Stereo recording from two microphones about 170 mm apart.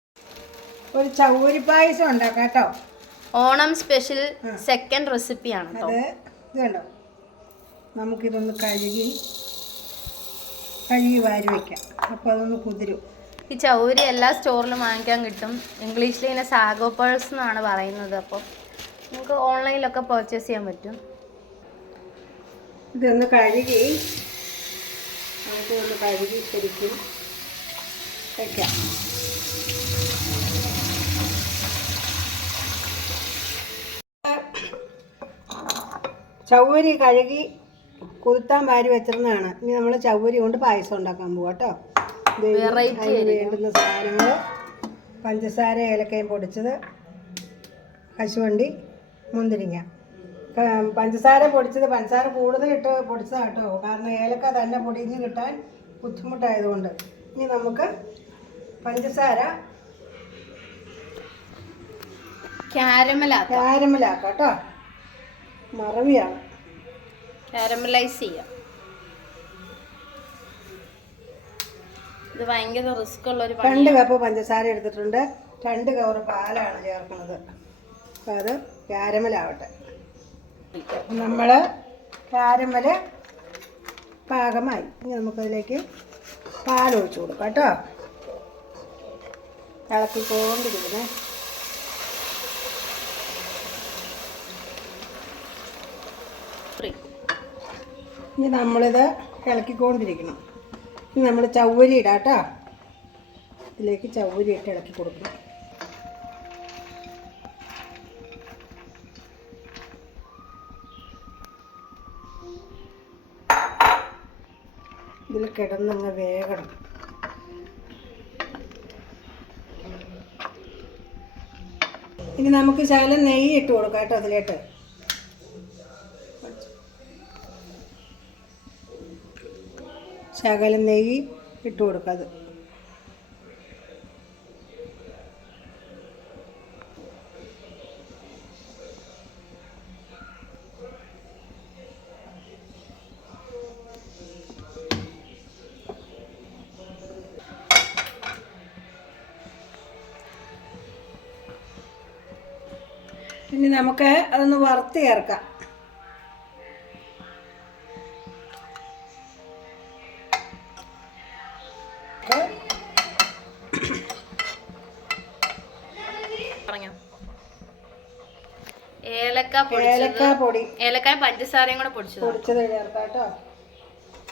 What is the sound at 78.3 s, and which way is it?
A woman's voice, 20° right (ahead or behind).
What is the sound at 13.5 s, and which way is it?
A woman's voice, 15° left (ahead or behind).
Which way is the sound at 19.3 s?
10° left (ahead or behind).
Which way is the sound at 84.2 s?
10° right (ahead or behind).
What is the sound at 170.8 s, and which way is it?
A woman's voice, 5° left (ahead or behind).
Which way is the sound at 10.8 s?
65° right (ahead or behind).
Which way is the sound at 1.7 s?
65° right (ahead or behind).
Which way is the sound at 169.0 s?
10° left (ahead or behind).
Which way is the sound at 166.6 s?
5° right (ahead or behind).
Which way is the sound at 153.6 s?
40° left (ahead or behind).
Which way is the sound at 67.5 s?
40° left (ahead or behind).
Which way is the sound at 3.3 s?
5° left (ahead or behind).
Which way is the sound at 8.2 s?
65° right (ahead or behind).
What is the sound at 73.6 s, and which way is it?
A woman's voice, 20° right (ahead or behind).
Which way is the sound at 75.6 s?
35° right (ahead or behind).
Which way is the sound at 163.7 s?
30° left (ahead or behind).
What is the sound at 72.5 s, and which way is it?
A woman's voice, 40° left (ahead or behind).